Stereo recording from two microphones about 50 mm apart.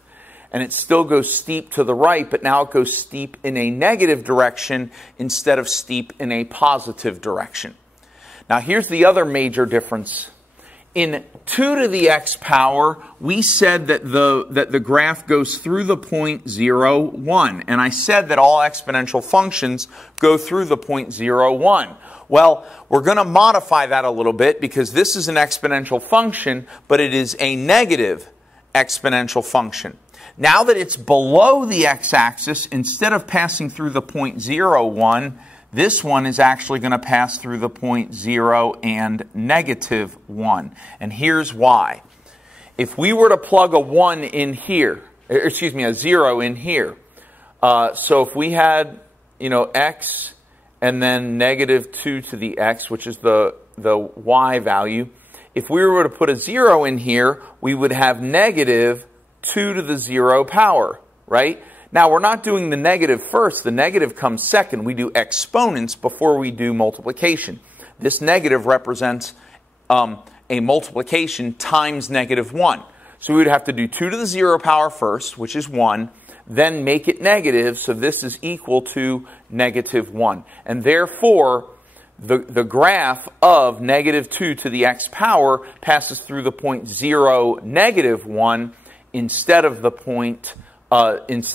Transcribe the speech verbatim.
And it still goes steep to the right, but now it goes steep in a negative direction instead of steep in a positive direction. Now here's the other major difference. In two to the x power, we said that the, that the graph goes through the point zero, one. And I said that all exponential functions go through the point zero, one. Well, we're going to modify that a little bit because this is an exponential function, but it is a negative exponential function. Now that it's below the x-axis, instead of passing through the point zero, one, this one is actually going to pass through the point zero and negative one. And here's why. If we were to plug a one in here, excuse me, a zero in here, uh, so if we had, you know, x and then negative two to the x, which is the, the y value, if we were to put a zero in here, we would have negative two to the zero power, right? Now, we're not doing the negative first. The negative comes second. We do exponents before we do multiplication. This negative represents um, a multiplication times negative one. So we would have to do two to the zero power first, which is one, then make it negative, so this is equal to negative one. And therefore, the, the graph of negative two to the x power passes through the point zero, negative one, instead of the point, uh, instead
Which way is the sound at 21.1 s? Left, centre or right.
Right.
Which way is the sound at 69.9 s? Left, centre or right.
Centre.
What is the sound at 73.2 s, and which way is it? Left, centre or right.
A man's voice, right.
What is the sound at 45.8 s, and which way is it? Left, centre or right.
Speech, right.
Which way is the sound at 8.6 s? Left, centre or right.
Right.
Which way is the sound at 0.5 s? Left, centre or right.
Right.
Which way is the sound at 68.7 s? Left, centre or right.
Centre.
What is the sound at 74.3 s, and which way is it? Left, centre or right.
Speech, centre.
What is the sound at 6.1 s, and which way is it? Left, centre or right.
Speech, right.